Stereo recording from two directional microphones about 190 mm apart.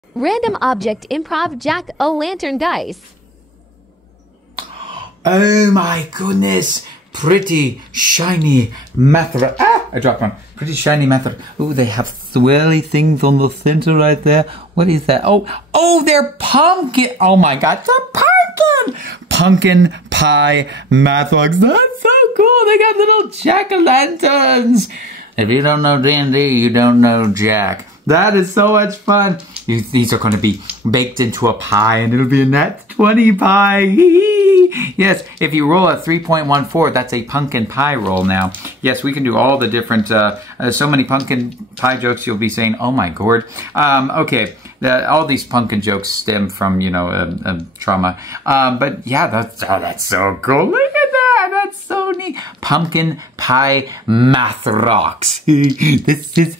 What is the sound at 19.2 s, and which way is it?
Speech, 75° right (ahead or behind).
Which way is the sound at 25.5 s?
20° right (ahead or behind).